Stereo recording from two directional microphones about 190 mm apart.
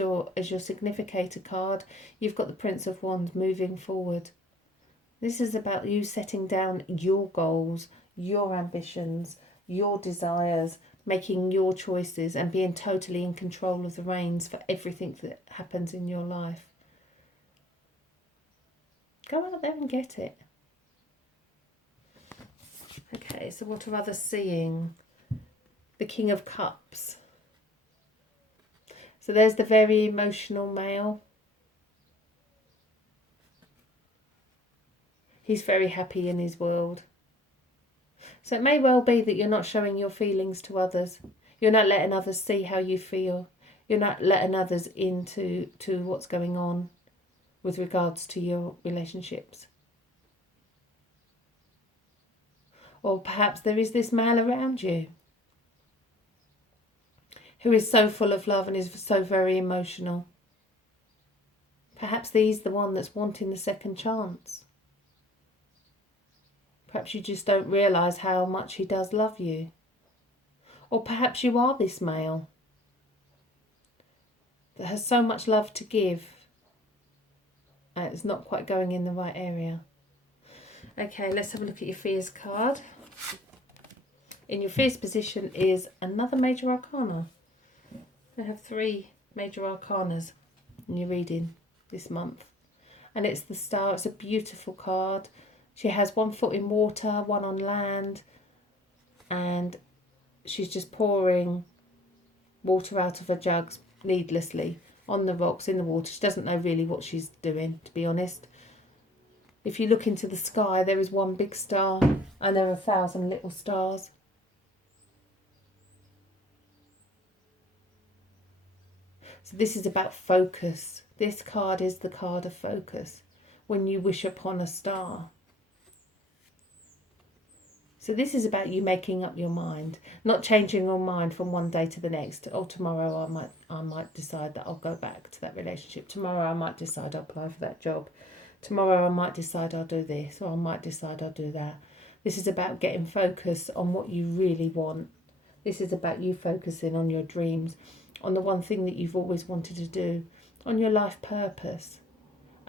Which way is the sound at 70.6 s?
30° left (ahead or behind).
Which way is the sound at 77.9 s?
35° left (ahead or behind).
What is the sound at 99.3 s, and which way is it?
Speech, 35° left (ahead or behind).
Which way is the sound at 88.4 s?
40° left (ahead or behind).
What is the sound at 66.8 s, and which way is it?
Speech, 35° left (ahead or behind).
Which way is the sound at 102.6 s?
30° left (ahead or behind).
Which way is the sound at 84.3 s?
40° left (ahead or behind).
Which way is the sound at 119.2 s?
35° left (ahead or behind).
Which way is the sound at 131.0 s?
35° left (ahead or behind).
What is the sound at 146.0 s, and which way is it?
Speech, 40° left (ahead or behind).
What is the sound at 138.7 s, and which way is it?
Speech, 35° left (ahead or behind).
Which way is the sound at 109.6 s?
35° left (ahead or behind).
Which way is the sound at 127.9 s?
35° left (ahead or behind).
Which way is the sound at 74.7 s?
35° left (ahead or behind).